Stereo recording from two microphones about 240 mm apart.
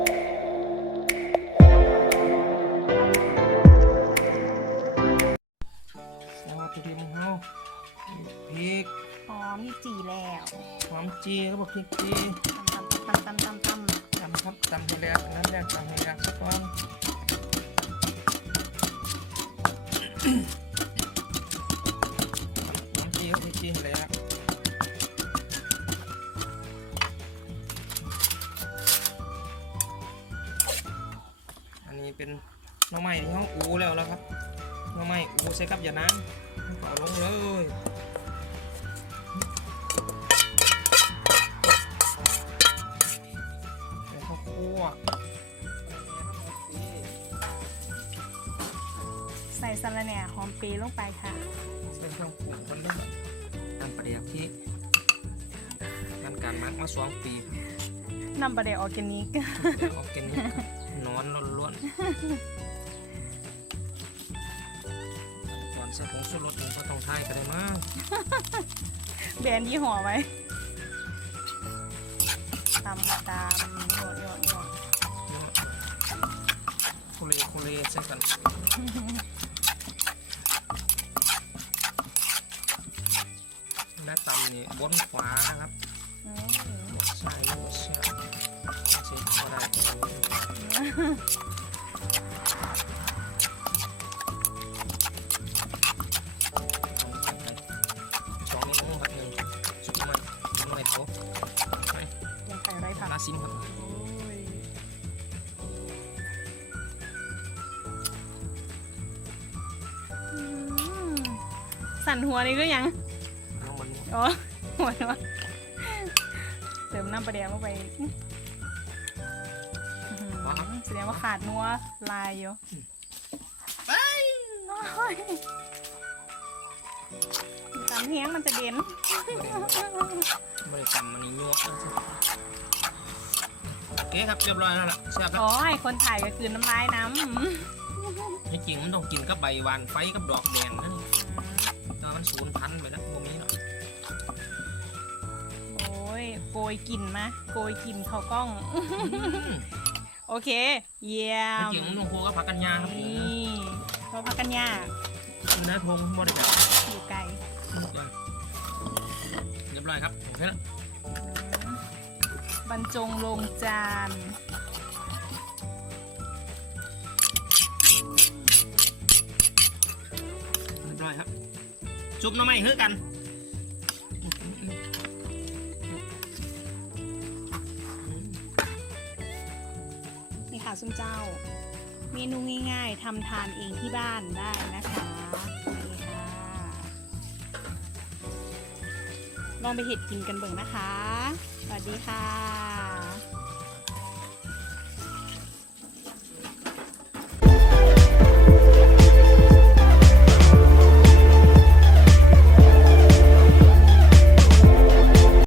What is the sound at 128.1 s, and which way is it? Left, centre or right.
Speech, centre.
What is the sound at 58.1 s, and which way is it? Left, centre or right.
Speech, centre.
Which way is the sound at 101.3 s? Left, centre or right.
Centre.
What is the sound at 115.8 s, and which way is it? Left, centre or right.
Music, centre.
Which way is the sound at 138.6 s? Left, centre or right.
Left.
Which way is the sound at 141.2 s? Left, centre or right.
Centre.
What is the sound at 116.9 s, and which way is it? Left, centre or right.
Speech, centre.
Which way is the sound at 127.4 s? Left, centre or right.
Centre.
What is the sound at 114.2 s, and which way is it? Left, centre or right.
Speech, centre.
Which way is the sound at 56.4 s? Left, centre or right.
Left.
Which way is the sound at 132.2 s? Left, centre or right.
Centre.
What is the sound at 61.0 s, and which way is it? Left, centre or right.
Music, left.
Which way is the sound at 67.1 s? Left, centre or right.
Left.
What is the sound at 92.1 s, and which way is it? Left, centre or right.
Music, centre.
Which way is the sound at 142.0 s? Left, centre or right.
Left.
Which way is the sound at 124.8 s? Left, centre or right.
Centre.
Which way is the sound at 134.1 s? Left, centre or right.
Left.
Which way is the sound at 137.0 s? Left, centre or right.
Centre.